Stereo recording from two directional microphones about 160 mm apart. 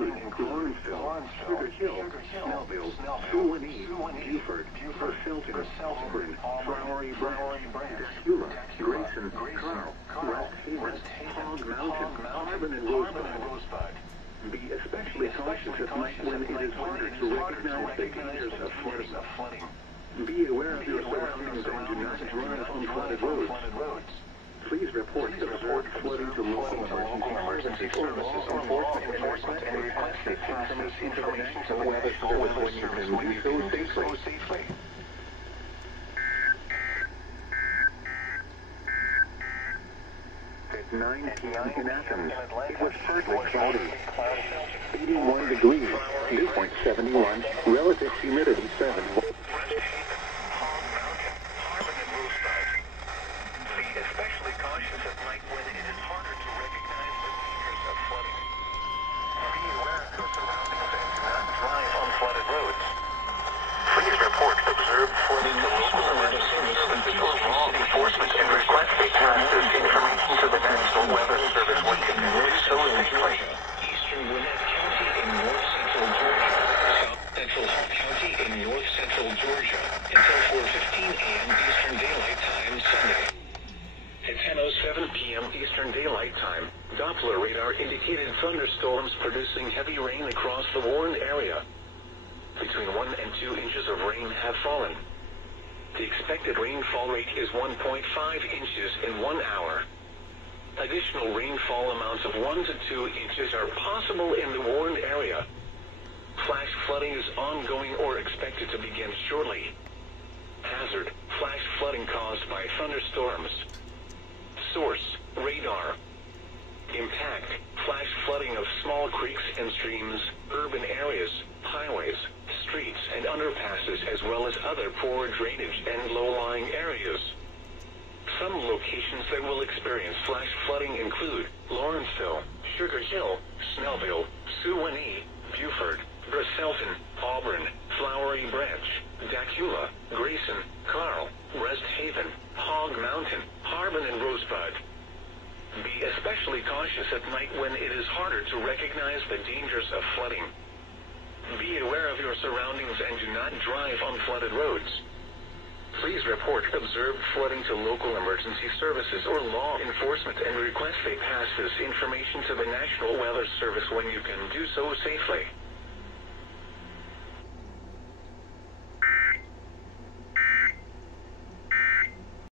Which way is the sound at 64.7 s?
10° right (ahead or behind).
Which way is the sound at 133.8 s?
30° right (ahead or behind).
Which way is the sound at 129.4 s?
15° right (ahead or behind).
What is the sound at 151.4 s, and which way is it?
Speech, 15° right (ahead or behind).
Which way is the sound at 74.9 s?
10° right (ahead or behind).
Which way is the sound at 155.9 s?
25° right (ahead or behind).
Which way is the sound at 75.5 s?
10° right (ahead or behind).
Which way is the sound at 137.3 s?
15° right (ahead or behind).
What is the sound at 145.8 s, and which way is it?
Speech, 15° right (ahead or behind).